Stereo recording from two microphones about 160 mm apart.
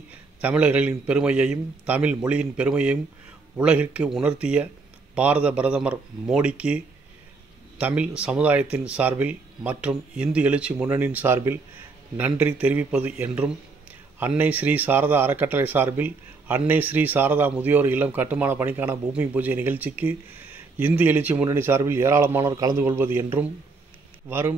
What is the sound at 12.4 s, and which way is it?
Speech, 10° right (ahead or behind).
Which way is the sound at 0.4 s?
10° right (ahead or behind).